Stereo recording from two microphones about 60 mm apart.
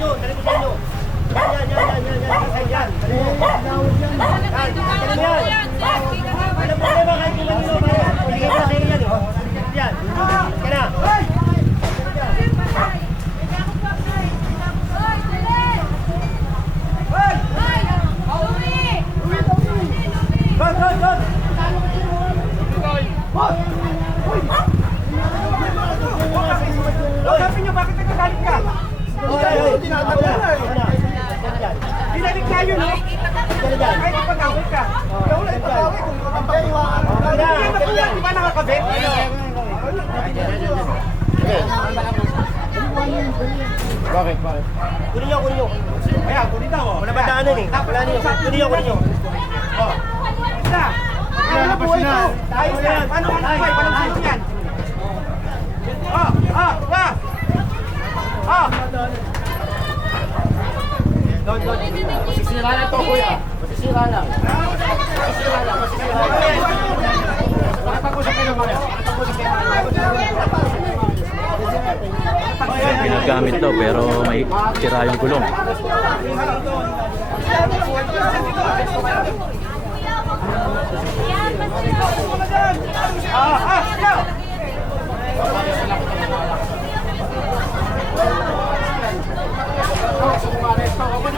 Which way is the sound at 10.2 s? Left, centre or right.
Left.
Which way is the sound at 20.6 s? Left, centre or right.
Left.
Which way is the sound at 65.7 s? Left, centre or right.
Centre.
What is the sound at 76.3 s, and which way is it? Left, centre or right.
Speech, centre.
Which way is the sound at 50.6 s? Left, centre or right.
Left.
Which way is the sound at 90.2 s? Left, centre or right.
Centre.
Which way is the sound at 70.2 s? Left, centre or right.
Left.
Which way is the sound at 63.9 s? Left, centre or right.
Centre.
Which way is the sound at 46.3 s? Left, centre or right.
Left.